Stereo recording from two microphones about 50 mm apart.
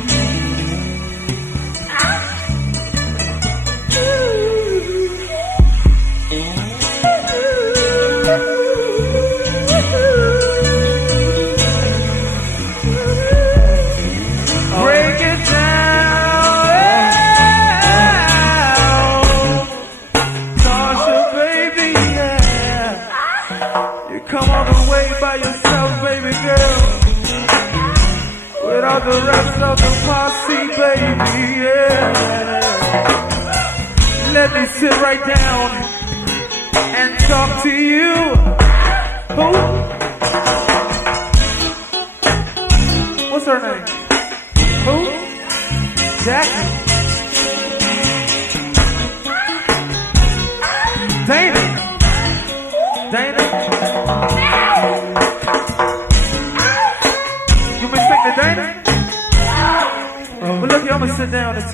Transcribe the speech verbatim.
Come all the way by yourself, baby girl, without the rest of the posse, baby, yeah. Let me sit right down and talk to you. Who? What's her name? Who? Jackie. Dana. Dana. You may take the Dana? Well, look, I'm gonna sit down and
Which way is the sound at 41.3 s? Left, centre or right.
Left.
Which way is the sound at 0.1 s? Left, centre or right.
Left.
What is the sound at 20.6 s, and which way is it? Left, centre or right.
Music, left.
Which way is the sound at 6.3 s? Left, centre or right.
Left.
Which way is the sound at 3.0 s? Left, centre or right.
Left.